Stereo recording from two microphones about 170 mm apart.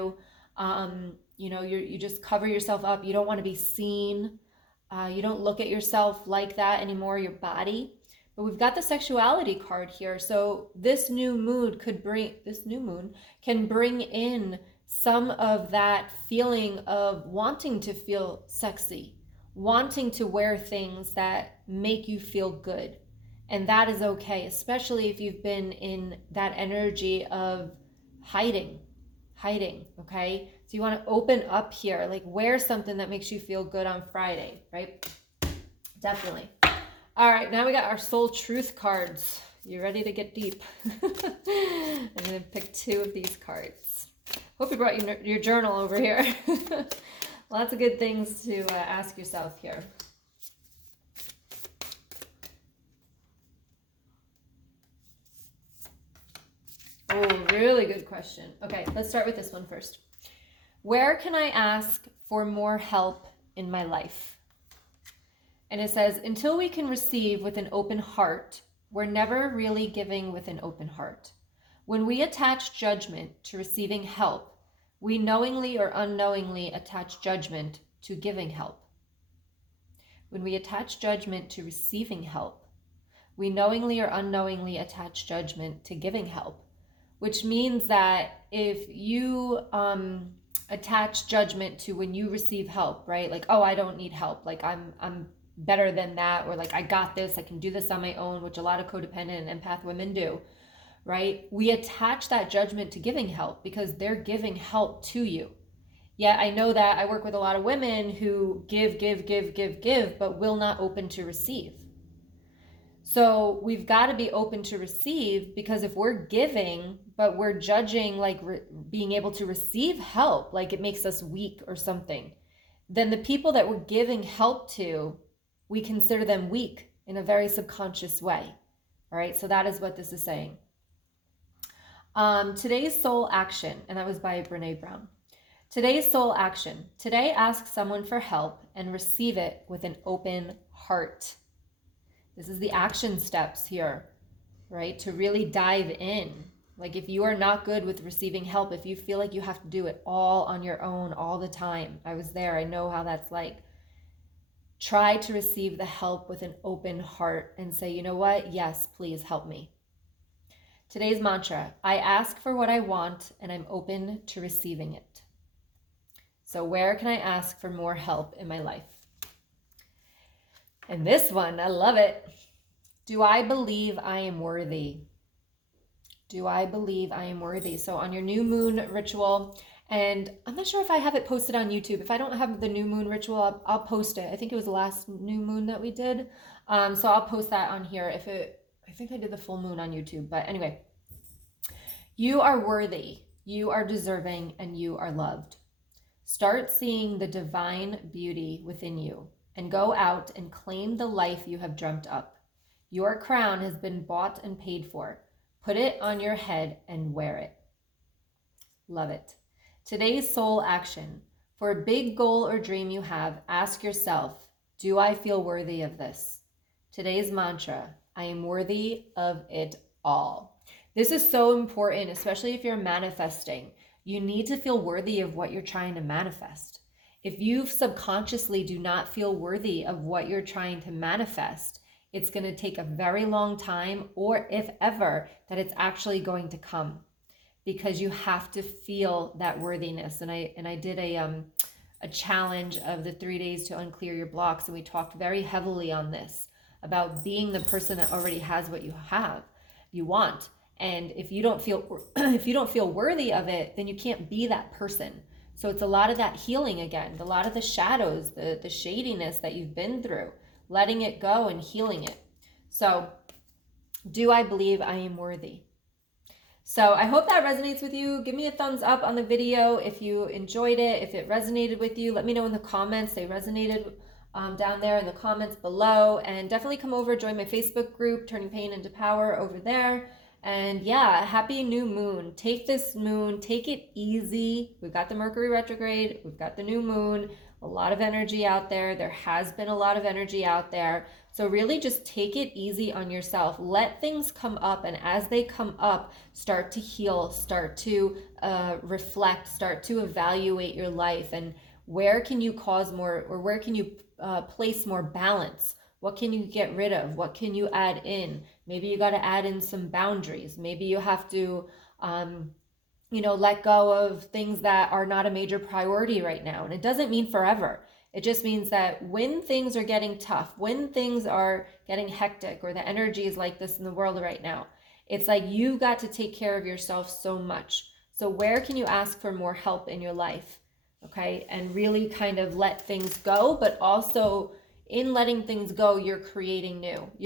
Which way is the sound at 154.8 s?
30° right (ahead or behind).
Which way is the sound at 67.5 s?
30° right (ahead or behind).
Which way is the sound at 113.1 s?
30° right (ahead or behind).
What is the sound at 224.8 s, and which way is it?
Speech, 35° right (ahead or behind).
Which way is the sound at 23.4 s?
30° right (ahead or behind).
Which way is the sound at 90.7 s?
30° right (ahead or behind).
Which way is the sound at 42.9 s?
20° right (ahead or behind).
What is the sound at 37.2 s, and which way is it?
A woman's voice, 35° right (ahead or behind).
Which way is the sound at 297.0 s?
30° right (ahead or behind).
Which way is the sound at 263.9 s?
35° right (ahead or behind).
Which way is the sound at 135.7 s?
30° right (ahead or behind).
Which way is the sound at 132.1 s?
30° right (ahead or behind).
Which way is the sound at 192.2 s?
30° right (ahead or behind).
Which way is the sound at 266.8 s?
35° right (ahead or behind).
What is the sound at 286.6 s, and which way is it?
Speech, 30° right (ahead or behind).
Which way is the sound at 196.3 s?
25° right (ahead or behind).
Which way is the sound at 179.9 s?
30° right (ahead or behind).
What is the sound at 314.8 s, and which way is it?
Speech, 30° right (ahead or behind).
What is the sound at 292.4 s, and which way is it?
Speech, 30° right (ahead or behind).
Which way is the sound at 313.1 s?
30° right (ahead or behind).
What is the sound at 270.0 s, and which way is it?
Speech, 35° right (ahead or behind).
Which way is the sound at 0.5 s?
30° right (ahead or behind).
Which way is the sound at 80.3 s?
30° right (ahead or behind).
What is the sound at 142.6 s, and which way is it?
A woman's voice, 30° right (ahead or behind).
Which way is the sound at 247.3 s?
35° right (ahead or behind).